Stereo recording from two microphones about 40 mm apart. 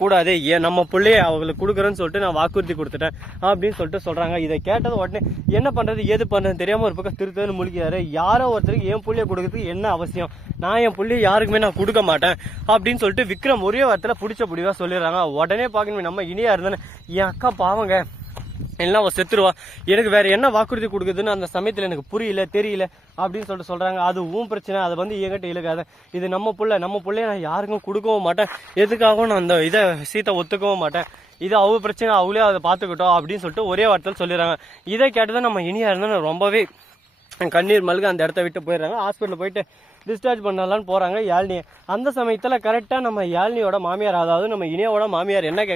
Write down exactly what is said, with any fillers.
கூடாது, ஏன் நம்ம பிள்ளைய அவங்களுக்கு கொடுக்குறேன்னு சொல்லிட்டு நான் வாக்குறுதி கொடுத்துட்டேன் அப்படின்னு சொல்லிட்டு சொல்றாங்க. இதை கேட்டது உடனே என்ன பண்றது ஏது பண்றதுன்னு தெரியாம ஒரு பக்கம் திருத்தன்னு முழிக்கிறாரு. யாரோ ஒருத்தருக்கு என் புள்ளைய கொடுக்கறதுக்கு என்ன அவசியம், நான் என் புள்ளைய யாருக்குமே நான் கொடுக்க மாட்டேன் அப்படின்னு சொல்லிட்டு விக்ரம் ஒரே வாரத்துல பிடிச்ச முடிவா சொல்லிடுறாங்க. உடனே பாக்கணும் நம்ம இனியா இருந்தானே என் அக்கா பாவங்க எல்லாம் அவ செத்துருவா, எனக்கு வேற என்ன வாக்குறுதி கொடுக்குதுன்னு அந்த சமயத்துல எனக்கு புரியல தெரியல அப்படின்னு சொல்லிட்டு சொல்றாங்க. அது உன் பிரச்சனை, அதை வந்து என்கிட்ட இழுக்காத, இது நம்ம புள்ள, நம்ம பிள்ளைய நான் யாருக்கும் கொடுக்கவும் மாட்டேன், எதுக்காகவும் நான் அந்த இதை சீத்தை ஒத்துக்கவும் மாட்டேன், இது அவ பிரச்சனை, அவங்களே அதை பாத்துக்கிட்டோம் அப்படின்னு சொல்லிட்டு ஒரே வார்த்தையில் சொல்லிடுறாங்க. இதை கேட்டதான் நம்ம இனியா இருந்தா ரொம்பவே கண்ணீர் மல்க அந்த இடத்த விட்டு போயிடுறாங்க. ஹாஸ்பிட்டல் போயிட்டு டிஸ்சார்ஜ் பண்ணலான்னு போறாங்க யாழ்னியை. அந்த சமயத்துல கரெக்டா நம்ம யாழ்னியோட மாமியார், அதாவது நம்ம இனியாவோட மாமியார் என்ன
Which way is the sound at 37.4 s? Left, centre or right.
Centre.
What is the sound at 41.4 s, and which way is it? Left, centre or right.
Speech, right.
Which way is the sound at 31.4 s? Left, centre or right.
Centre.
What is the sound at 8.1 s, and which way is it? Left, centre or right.
Speech, centre.